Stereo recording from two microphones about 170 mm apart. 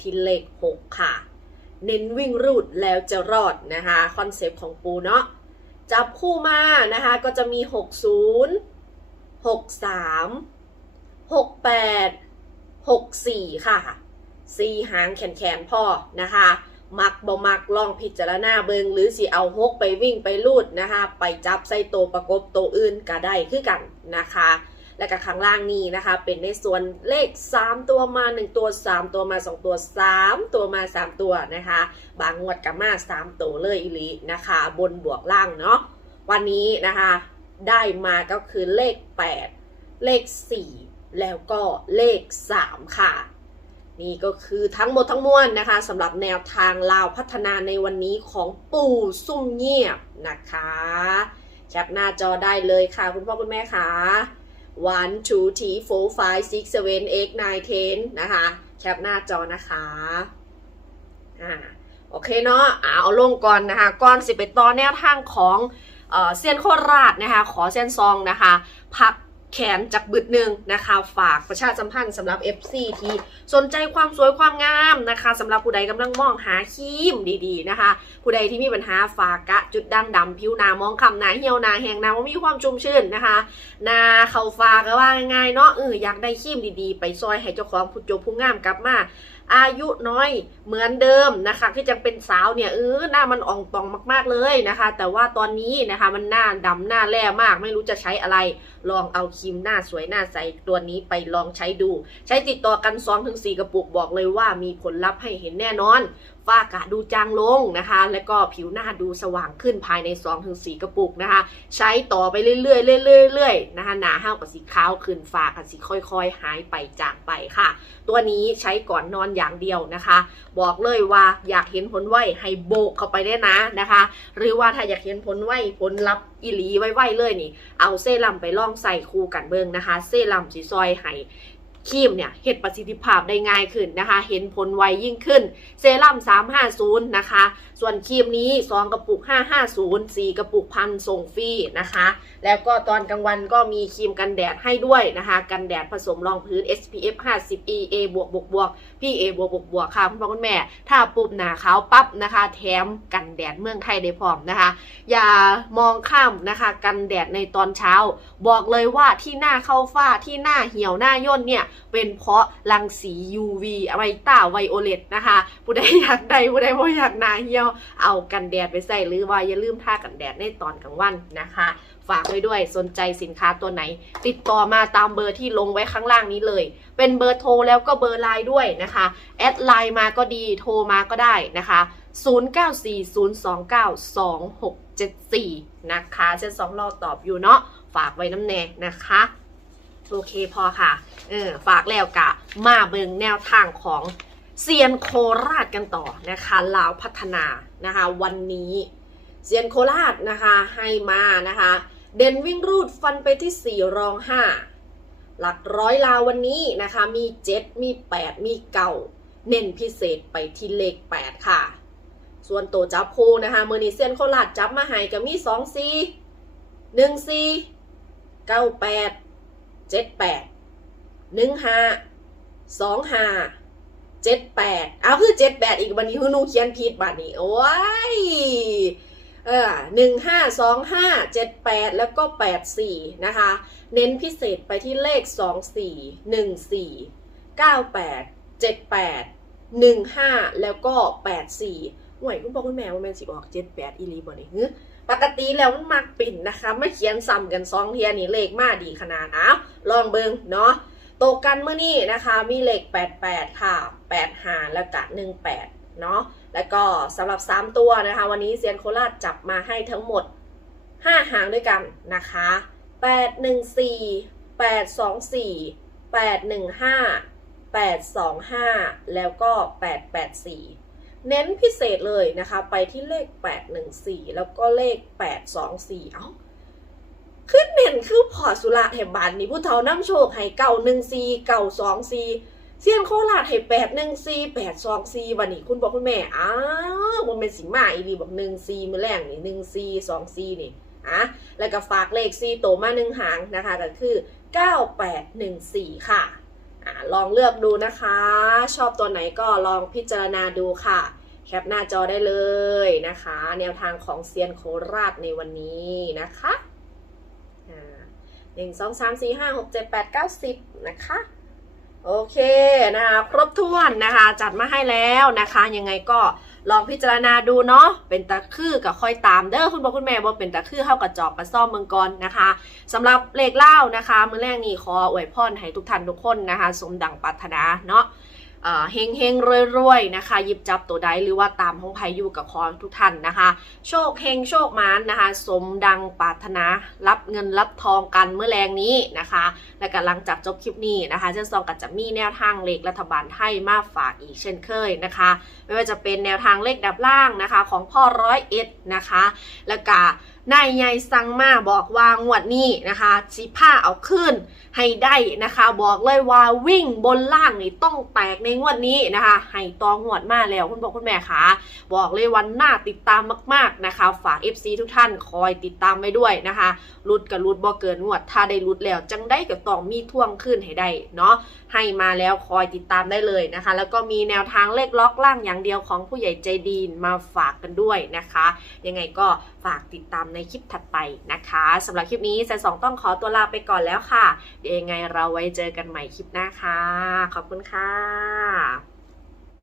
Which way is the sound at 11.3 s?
15° left (ahead or behind).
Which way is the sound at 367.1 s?
5° left (ahead or behind).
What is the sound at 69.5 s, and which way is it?
A woman's voice, 5° left (ahead or behind).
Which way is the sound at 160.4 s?
5° left (ahead or behind).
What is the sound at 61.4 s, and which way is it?
A woman's voice, 15° left (ahead or behind).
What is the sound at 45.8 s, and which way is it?
A woman's voice, 15° left (ahead or behind).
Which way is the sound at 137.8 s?
10° left (ahead or behind).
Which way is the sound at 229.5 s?
15° left (ahead or behind).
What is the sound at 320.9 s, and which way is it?
A woman's voice, 5° left (ahead or behind).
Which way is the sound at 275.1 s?
15° left (ahead or behind).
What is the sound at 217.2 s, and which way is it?
Speech, 15° left (ahead or behind).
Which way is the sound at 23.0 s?
15° left (ahead or behind).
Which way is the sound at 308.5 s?
15° left (ahead or behind).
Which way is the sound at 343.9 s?
10° left (ahead or behind).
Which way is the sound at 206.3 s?
15° left (ahead or behind).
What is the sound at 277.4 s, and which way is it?
A woman's voice, 15° left (ahead or behind).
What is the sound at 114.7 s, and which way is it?
A woman's voice, 10° left (ahead or behind).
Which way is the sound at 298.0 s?
15° left (ahead or behind).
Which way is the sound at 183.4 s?
5° left (ahead or behind).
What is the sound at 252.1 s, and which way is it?
A woman's voice, 15° left (ahead or behind).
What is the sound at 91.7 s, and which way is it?
A woman's voice, 10° left (ahead or behind).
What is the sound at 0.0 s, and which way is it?
A woman's voice, 15° left (ahead or behind).